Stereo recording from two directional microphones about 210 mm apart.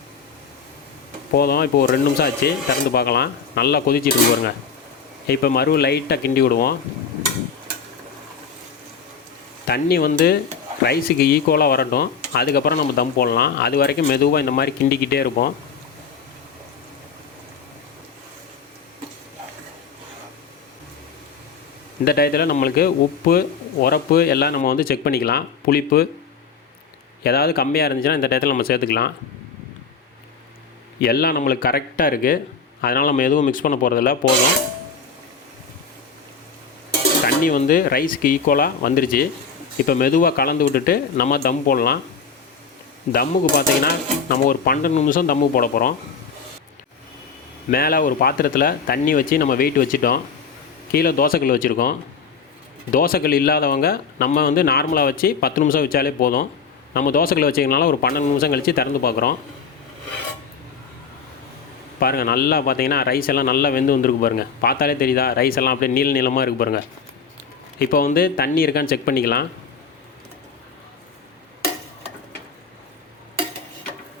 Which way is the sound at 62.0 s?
45° left (ahead or behind).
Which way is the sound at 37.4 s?
40° left (ahead or behind).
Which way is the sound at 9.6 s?
50° left (ahead or behind).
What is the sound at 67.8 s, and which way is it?
Speech, 45° left (ahead or behind).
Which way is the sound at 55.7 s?
45° left (ahead or behind).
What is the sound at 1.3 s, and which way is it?
Speech, 45° left (ahead or behind).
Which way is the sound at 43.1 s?
45° left (ahead or behind).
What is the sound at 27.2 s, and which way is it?
Speech, 45° left (ahead or behind).